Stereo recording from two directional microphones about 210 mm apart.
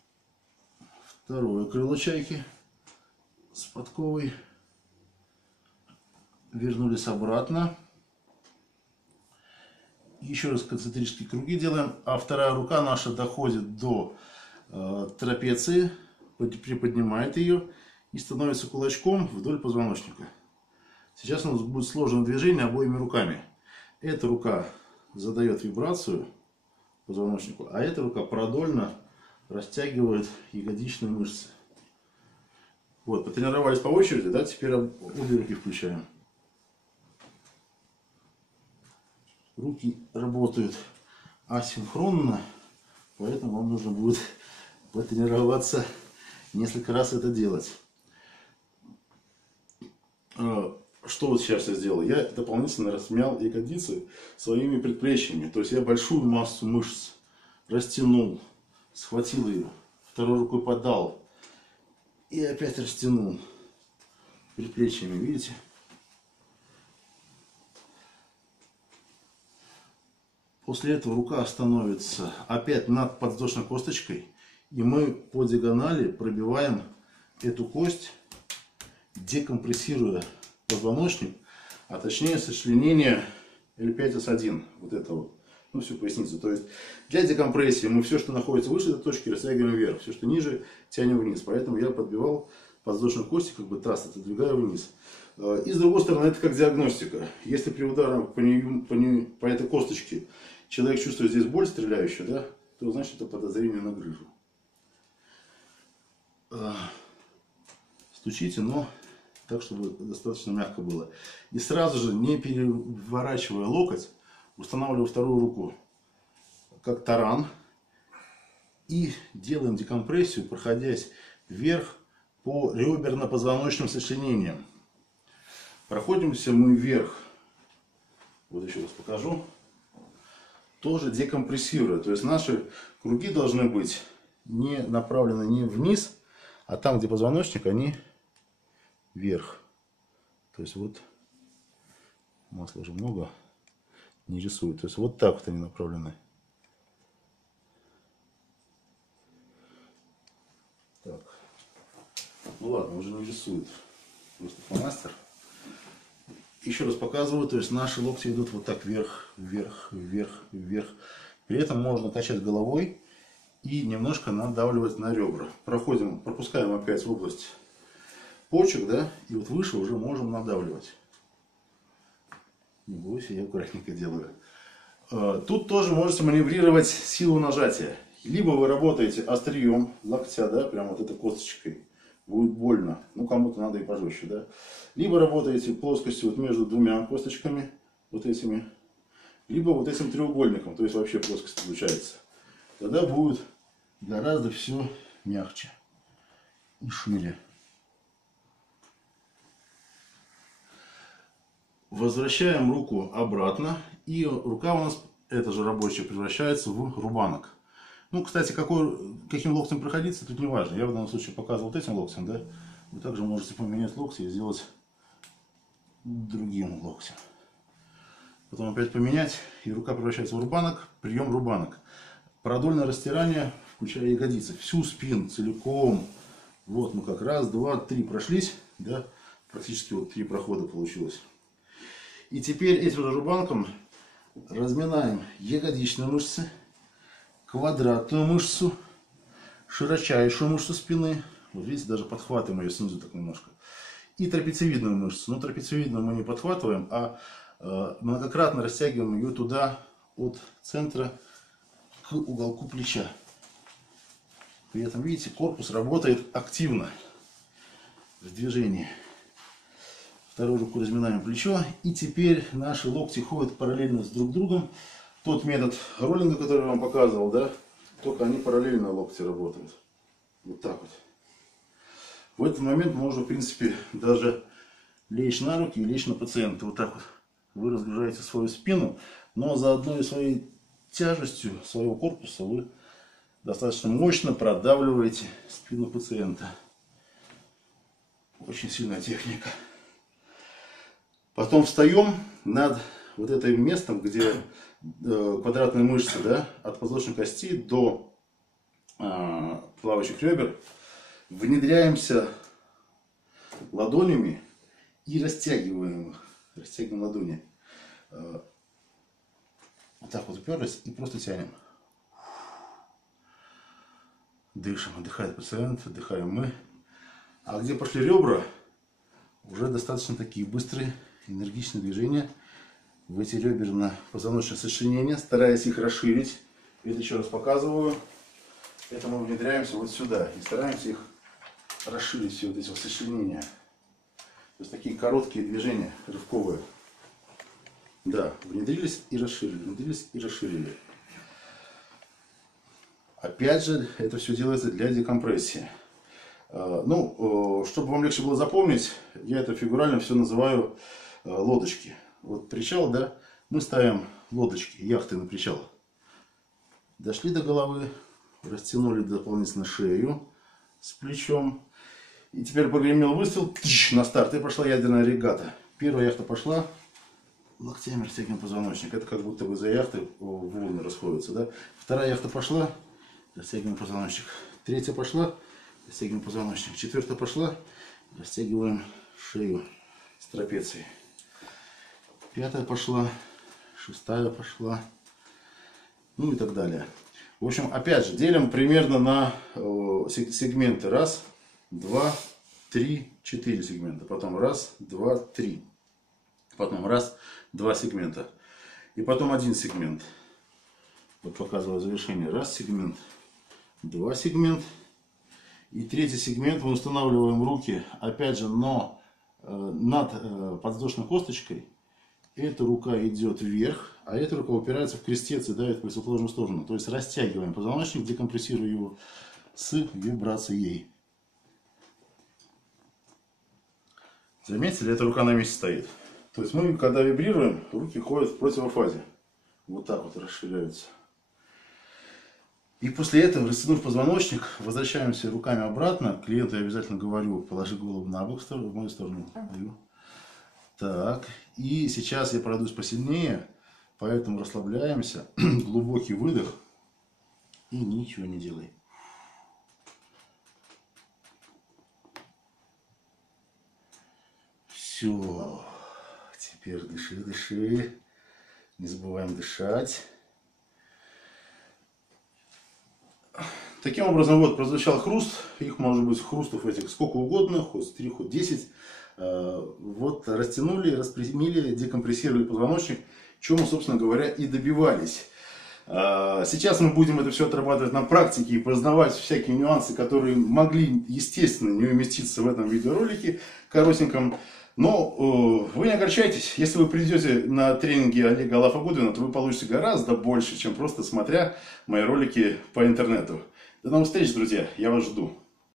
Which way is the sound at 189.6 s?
5° right (ahead or behind).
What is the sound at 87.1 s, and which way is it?
Speech, 5° right (ahead or behind).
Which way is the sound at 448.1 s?
Centre (ahead or behind).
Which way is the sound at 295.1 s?
5° right (ahead or behind).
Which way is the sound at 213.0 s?
Centre (ahead or behind).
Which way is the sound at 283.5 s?
Centre (ahead or behind).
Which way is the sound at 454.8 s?
Centre (ahead or behind).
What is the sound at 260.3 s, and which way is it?
Speech, centre (ahead or behind).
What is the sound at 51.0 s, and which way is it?
Speech, 5° right (ahead or behind).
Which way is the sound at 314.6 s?
5° right (ahead or behind).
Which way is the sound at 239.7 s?
5° right (ahead or behind).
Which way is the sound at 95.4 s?
5° right (ahead or behind).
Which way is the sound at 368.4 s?
10° right (ahead or behind).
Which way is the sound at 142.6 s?
5° right (ahead or behind).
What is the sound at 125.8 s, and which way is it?
Speech, centre (ahead or behind).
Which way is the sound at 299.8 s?
Centre (ahead or behind).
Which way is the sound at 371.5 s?
5° right (ahead or behind).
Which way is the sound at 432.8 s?
Centre (ahead or behind).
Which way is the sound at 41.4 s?
Centre (ahead or behind).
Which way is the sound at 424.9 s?
5° left (ahead or behind).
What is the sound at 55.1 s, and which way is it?
Speech, 5° right (ahead or behind).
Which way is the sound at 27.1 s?
Centre (ahead or behind).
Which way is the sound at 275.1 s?
Centre (ahead or behind).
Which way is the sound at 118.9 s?
Centre (ahead or behind).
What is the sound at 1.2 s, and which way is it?
Speech, 5° right (ahead or behind).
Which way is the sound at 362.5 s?
5° left (ahead or behind).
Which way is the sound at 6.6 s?
Centre (ahead or behind).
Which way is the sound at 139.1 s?
5° right (ahead or behind).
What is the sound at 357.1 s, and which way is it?
Speech, 5° right (ahead or behind).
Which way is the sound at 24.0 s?
Centre (ahead or behind).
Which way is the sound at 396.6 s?
Centre (ahead or behind).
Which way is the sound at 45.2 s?
10° right (ahead or behind).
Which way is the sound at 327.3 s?
25° left (ahead or behind).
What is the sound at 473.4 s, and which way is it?
Speech, centre (ahead or behind).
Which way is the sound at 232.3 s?
Centre (ahead or behind).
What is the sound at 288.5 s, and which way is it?
Speech, centre (ahead or behind).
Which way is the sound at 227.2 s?
Centre (ahead or behind).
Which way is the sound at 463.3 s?
Centre (ahead or behind).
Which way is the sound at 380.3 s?
Centre (ahead or behind).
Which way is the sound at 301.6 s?
10° right (ahead or behind).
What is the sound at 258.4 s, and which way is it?
Speech, centre (ahead or behind).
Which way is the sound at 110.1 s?
5° right (ahead or behind).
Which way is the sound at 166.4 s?
Centre (ahead or behind).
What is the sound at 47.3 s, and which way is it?
Speech, centre (ahead or behind).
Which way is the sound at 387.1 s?
Centre (ahead or behind).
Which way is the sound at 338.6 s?
Centre (ahead or behind).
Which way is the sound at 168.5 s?
Centre (ahead or behind).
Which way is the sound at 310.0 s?
Centre (ahead or behind).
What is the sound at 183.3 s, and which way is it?
Speech, 10° right (ahead or behind).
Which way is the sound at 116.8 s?
Centre (ahead or behind).